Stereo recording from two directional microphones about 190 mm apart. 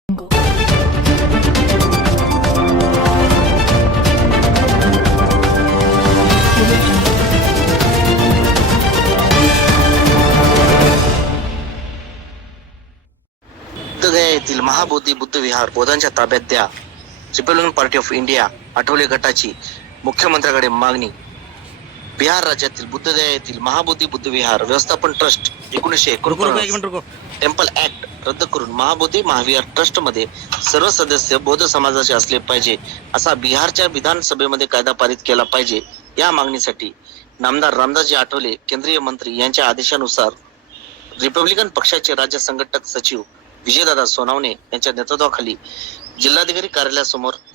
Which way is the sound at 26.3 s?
Centre (ahead or behind).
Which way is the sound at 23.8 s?
60° right (ahead or behind).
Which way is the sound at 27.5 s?
60° right (ahead or behind).